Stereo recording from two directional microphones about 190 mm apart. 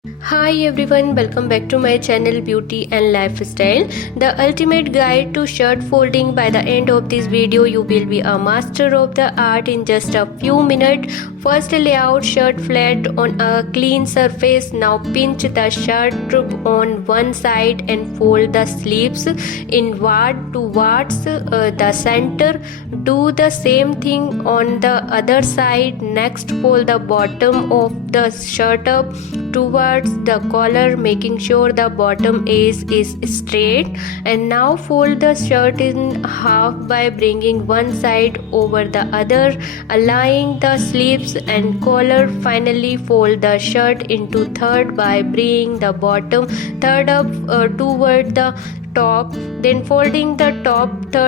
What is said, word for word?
Hi everyone, welcome back to my channel Beauty and Lifestyle. The ultimate guide to shirt folding. By the end of this video you will be a master of the art in just a few minutes. First, lay out shirt flat on a clean surface. Now pinch the shirt on one side and fold the sleeves inward towards uh, the center. Do the same thing on the other side. Next, fold the bottom of the shirt up towards the collar, making sure the bottom edge is straight. And now fold the shirt in half by bringing one side over the other, aligning the sleeves and collar. Finally, fold the shirt into third by bringing the bottom third up uh, toward the top, then folding the top third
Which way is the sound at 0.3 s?
50° left (ahead or behind).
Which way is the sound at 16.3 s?
40° left (ahead or behind).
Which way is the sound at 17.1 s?
45° left (ahead or behind).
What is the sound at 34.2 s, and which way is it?
Music, 50° left (ahead or behind).